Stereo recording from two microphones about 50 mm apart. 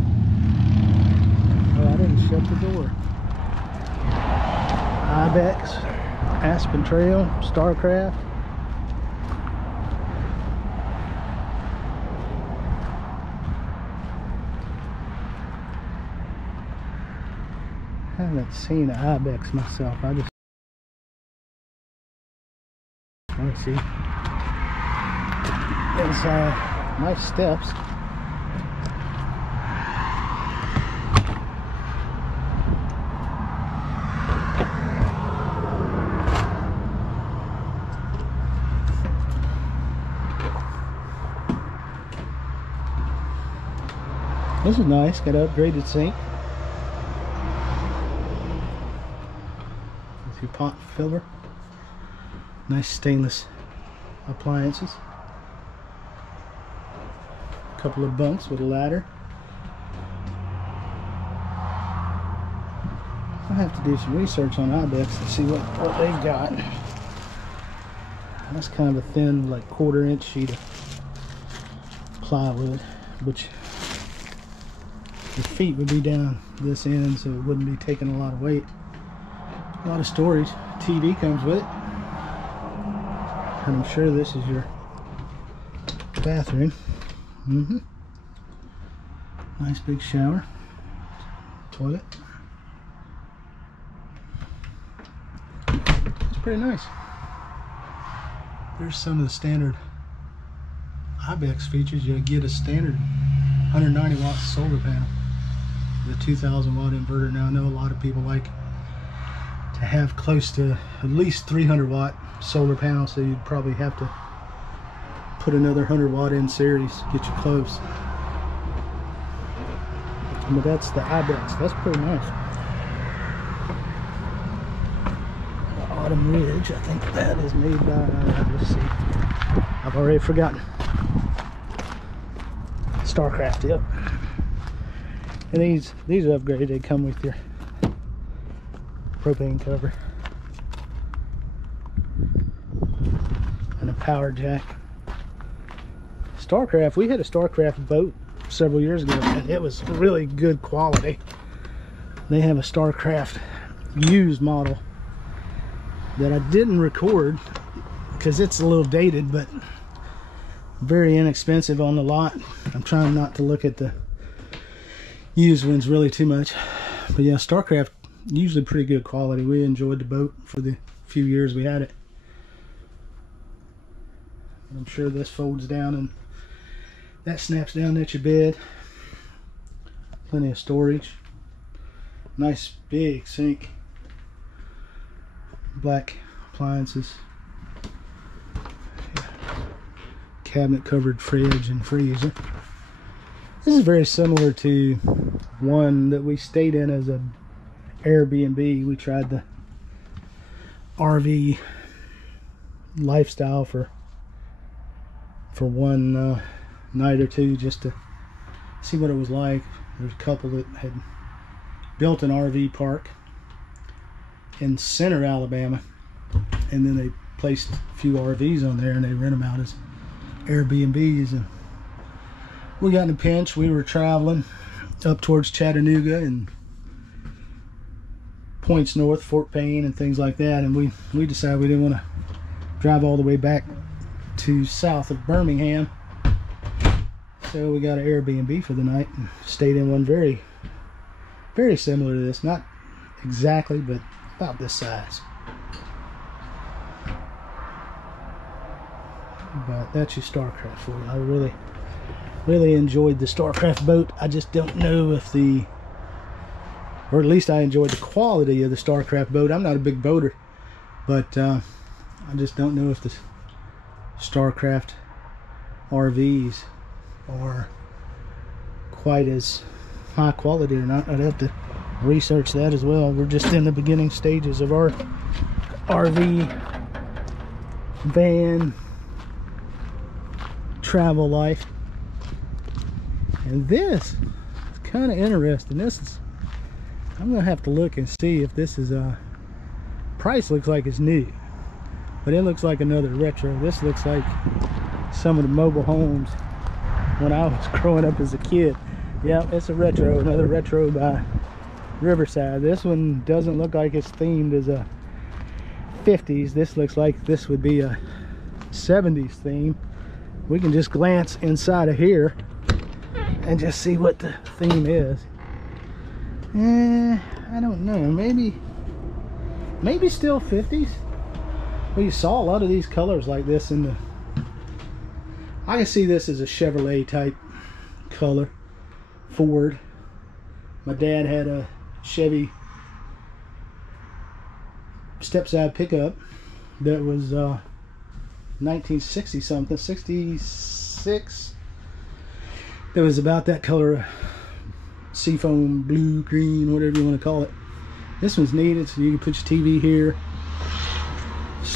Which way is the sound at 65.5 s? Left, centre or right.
Centre.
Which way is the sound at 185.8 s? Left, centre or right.
Right.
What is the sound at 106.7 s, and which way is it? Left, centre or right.
Speech, right.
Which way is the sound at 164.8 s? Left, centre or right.
Right.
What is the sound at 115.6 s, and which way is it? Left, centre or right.
Speech, right.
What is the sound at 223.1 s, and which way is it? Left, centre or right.
Speech, right.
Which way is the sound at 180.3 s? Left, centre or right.
Right.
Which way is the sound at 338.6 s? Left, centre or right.
Right.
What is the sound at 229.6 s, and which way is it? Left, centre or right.
Speech, right.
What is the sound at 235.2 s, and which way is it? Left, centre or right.
Speech, right.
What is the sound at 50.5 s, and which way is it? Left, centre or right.
Speech, right.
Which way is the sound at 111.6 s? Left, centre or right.
Right.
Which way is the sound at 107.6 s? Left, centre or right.
Centre.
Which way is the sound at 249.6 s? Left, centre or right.
Right.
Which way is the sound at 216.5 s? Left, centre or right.
Right.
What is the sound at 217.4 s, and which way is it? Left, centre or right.
Speech, right.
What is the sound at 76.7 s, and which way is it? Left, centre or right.
Speech, right.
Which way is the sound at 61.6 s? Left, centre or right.
Right.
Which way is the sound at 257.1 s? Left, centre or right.
Right.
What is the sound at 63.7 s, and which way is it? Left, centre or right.
Speech, right.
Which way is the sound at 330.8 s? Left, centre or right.
Right.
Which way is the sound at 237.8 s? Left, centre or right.
Right.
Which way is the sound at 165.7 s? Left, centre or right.
Right.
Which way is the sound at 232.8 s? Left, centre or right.
Right.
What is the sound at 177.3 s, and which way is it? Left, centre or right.
Speech, right.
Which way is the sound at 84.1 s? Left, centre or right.
Right.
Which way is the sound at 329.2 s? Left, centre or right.
Right.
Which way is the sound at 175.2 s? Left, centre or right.
Right.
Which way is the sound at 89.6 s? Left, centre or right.
Right.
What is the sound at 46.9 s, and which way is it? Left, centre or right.
Vehicle, centre.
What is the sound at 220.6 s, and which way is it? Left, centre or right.
Speech, right.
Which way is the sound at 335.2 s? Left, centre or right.
Right.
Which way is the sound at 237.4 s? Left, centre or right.
Right.